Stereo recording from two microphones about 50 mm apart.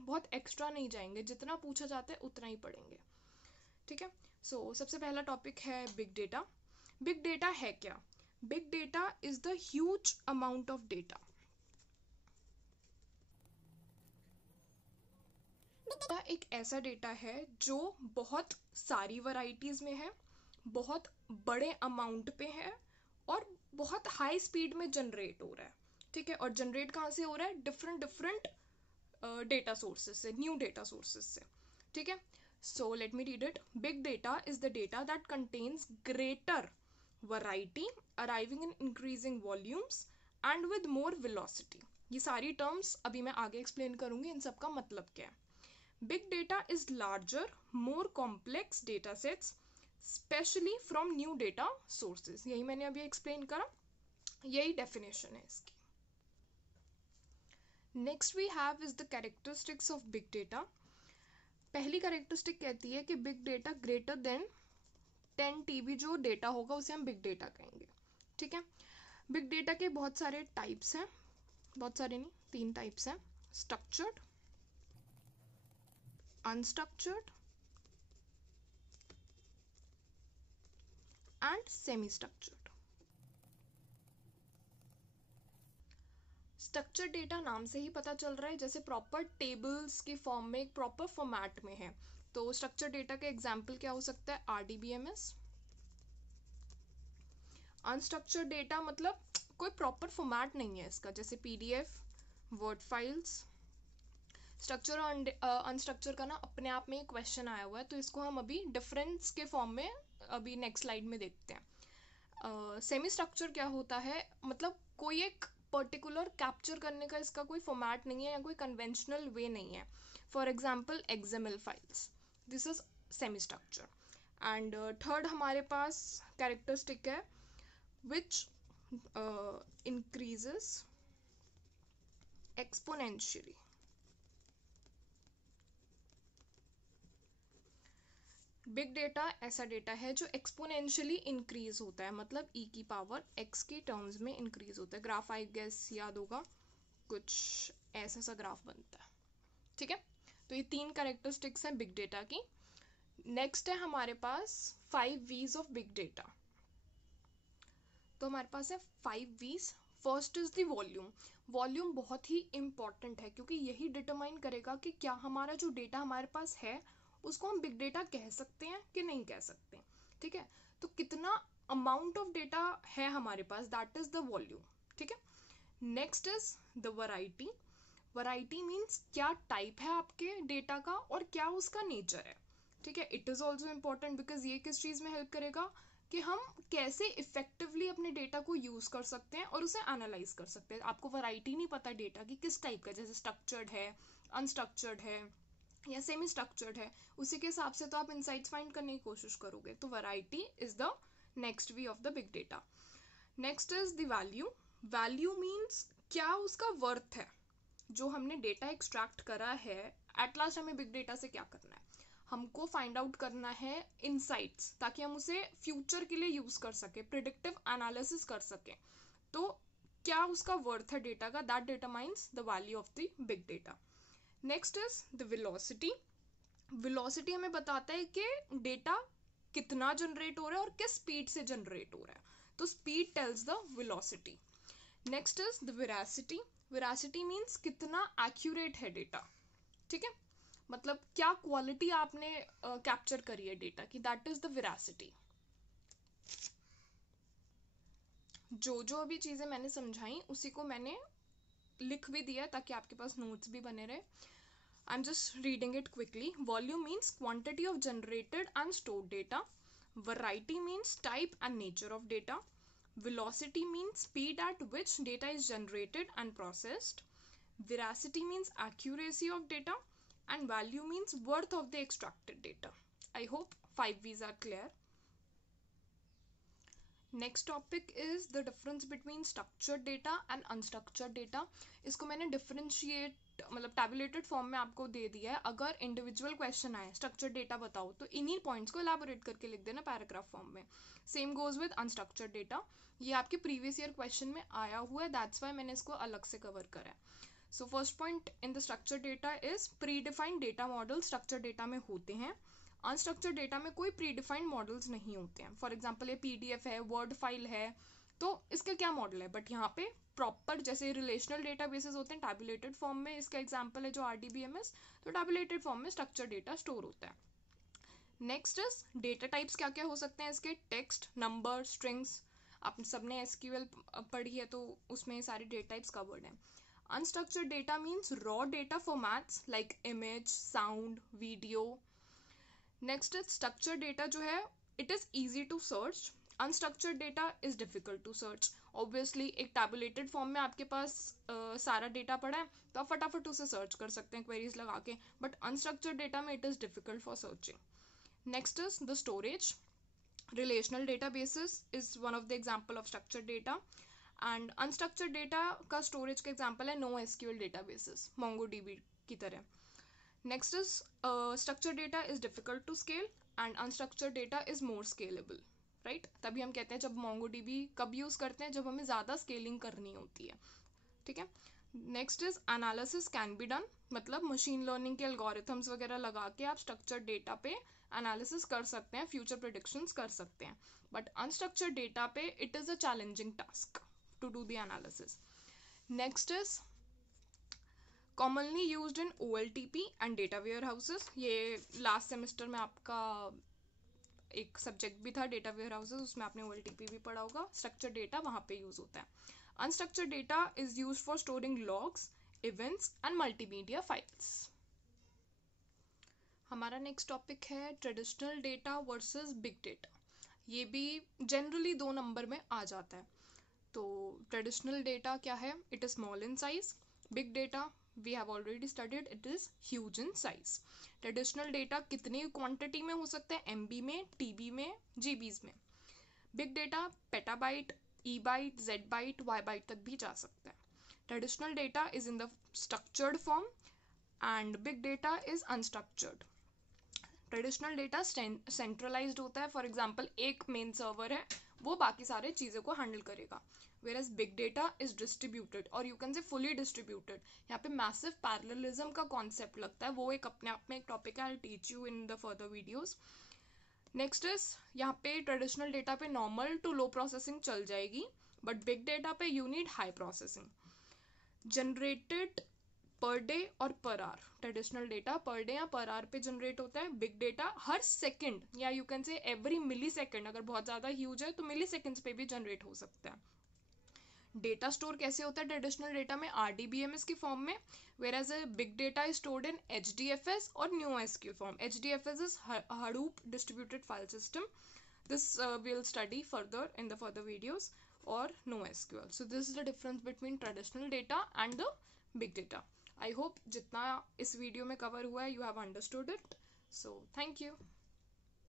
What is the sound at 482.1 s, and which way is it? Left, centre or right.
A woman's voice, left.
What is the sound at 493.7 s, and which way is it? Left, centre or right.
A woman's voice, left.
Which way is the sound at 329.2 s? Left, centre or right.
Left.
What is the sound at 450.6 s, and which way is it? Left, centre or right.
Speech, left.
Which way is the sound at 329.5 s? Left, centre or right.
Left.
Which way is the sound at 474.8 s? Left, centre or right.
Centre.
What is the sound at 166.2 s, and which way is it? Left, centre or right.
A woman's voice, left.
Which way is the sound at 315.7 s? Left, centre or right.
Left.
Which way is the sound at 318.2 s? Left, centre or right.
Left.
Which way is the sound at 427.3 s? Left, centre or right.
Centre.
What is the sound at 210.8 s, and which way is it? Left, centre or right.
A woman's voice, left.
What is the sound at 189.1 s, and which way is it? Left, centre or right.
Speech, left.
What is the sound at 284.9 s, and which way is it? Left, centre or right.
A woman's voice, left.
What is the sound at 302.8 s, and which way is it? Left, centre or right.
A woman's voice, left.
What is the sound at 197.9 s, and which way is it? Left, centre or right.
A woman's voice, left.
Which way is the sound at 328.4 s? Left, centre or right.
Left.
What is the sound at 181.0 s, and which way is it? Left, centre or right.
A woman's voice, left.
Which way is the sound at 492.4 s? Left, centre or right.
Left.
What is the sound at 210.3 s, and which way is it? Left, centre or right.
A woman's voice, left.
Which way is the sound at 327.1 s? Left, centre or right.
Left.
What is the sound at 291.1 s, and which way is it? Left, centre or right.
A woman's voice, left.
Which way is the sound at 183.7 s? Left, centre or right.
Left.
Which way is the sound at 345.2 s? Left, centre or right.
Left.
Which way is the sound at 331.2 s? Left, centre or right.
Left.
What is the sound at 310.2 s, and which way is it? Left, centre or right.
Speech, left.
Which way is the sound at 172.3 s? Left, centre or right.
Left.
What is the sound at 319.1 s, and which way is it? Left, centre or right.
Speech, centre.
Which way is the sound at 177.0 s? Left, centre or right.
Left.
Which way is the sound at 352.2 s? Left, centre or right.
Left.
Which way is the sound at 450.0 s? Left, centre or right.
Centre.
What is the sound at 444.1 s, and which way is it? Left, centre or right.
Speech, left.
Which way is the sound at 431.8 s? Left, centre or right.
Centre.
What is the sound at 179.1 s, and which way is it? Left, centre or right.
A woman's voice, left.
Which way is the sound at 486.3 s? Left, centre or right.
Left.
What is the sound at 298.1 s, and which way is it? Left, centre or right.
A woman's voice, left.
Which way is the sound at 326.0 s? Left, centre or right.
Left.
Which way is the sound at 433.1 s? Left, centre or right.
Centre.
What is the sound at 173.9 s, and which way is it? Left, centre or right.
A woman's voice, left.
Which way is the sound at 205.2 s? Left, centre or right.
Right.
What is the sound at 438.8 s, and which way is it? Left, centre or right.
Speech, centre.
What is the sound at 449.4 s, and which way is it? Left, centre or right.
Speech, left.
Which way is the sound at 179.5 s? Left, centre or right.
Centre.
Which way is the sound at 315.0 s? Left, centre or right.
Centre.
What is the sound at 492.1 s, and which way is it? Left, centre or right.
A woman's voice, left.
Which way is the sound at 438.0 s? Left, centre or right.
Centre.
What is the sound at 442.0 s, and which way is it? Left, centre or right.
Speech, left.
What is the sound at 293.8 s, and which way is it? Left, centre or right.
A woman's voice, left.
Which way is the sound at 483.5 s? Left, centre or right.
Left.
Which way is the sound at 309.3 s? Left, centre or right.
Left.